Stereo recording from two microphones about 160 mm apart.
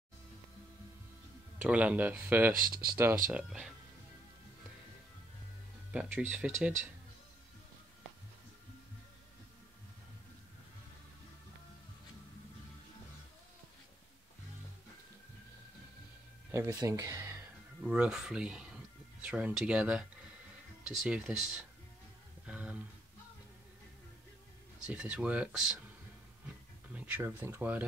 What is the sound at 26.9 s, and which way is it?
Speech, 10° right (ahead or behind).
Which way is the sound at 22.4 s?
5° right (ahead or behind).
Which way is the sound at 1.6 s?
10° right (ahead or behind).